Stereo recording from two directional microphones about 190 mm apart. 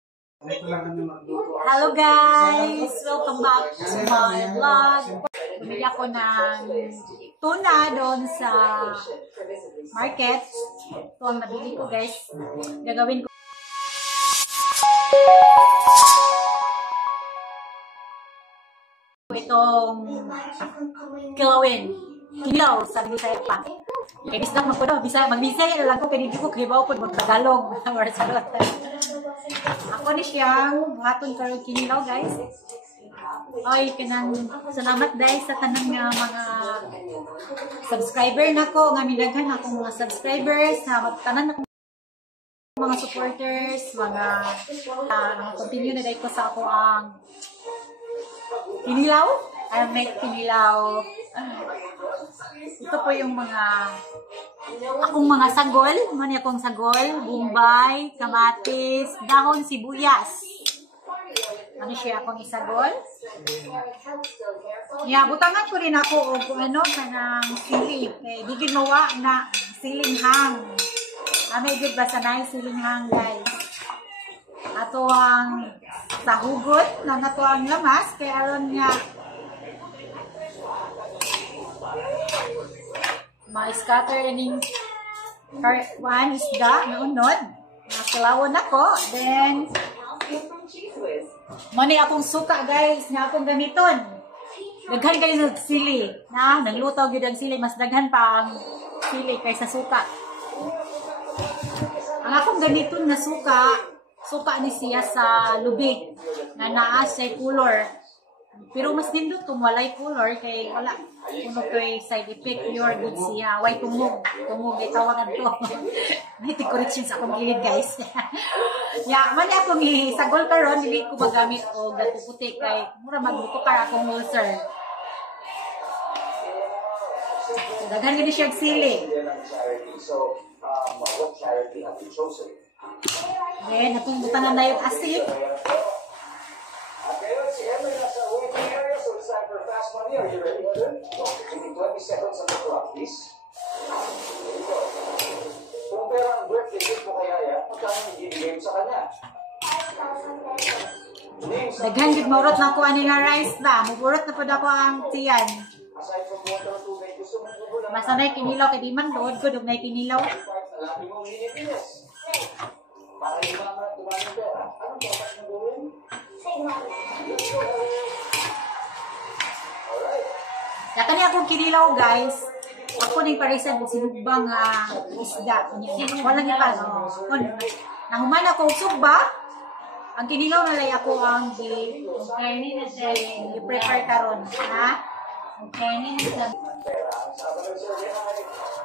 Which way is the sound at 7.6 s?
20° right (ahead or behind).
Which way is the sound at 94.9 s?
20° right (ahead or behind).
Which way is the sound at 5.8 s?
15° right (ahead or behind).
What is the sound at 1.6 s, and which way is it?
A woman's voice, 15° right (ahead or behind).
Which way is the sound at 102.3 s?
20° right (ahead or behind).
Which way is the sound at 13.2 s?
Centre (ahead or behind).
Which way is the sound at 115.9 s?
20° right (ahead or behind).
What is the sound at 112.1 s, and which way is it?
A woman's voice, 20° right (ahead or behind).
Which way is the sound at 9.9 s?
20° right (ahead or behind).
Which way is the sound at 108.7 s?
20° right (ahead or behind).